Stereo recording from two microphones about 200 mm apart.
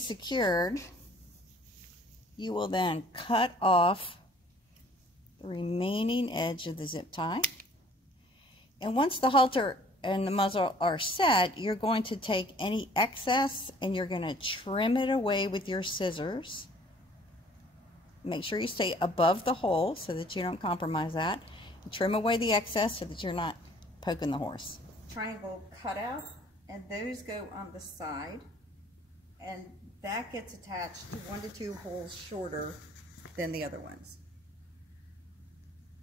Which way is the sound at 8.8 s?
25° left (ahead or behind).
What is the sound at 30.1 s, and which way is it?
A woman's voice, 20° right (ahead or behind).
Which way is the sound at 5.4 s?
25° left (ahead or behind).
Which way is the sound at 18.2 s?
25° left (ahead or behind).